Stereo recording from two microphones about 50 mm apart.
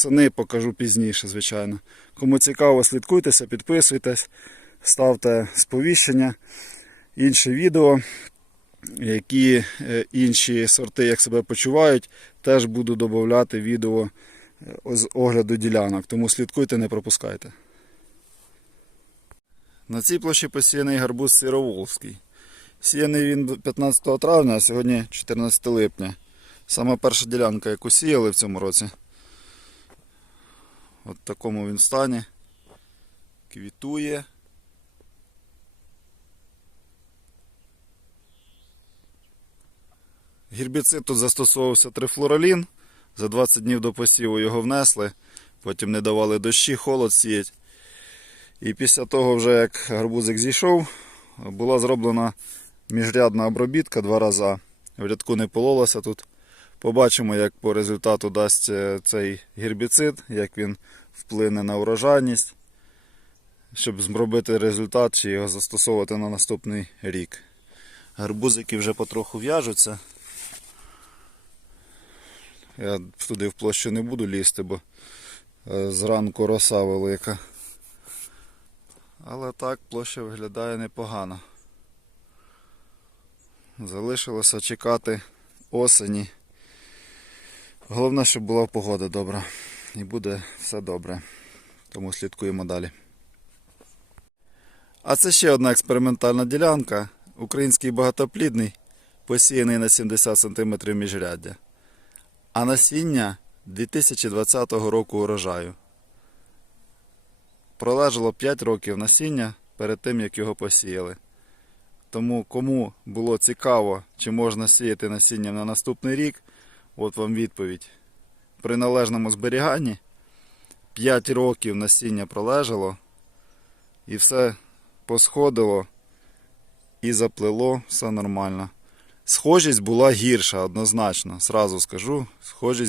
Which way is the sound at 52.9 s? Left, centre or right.
Left.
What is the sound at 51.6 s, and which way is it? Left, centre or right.
Speech, left.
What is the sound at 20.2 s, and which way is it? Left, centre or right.
Speech, centre.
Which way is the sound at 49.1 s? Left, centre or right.
Left.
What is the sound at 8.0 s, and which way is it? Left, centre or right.
Speech, left.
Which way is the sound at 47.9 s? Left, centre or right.
Left.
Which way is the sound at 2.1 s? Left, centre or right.
Left.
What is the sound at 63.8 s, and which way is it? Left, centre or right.
Speech, left.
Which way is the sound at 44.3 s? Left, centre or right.
Centre.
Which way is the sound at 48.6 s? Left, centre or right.
Left.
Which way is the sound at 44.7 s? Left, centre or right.
Centre.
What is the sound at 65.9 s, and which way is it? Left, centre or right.
Speech, left.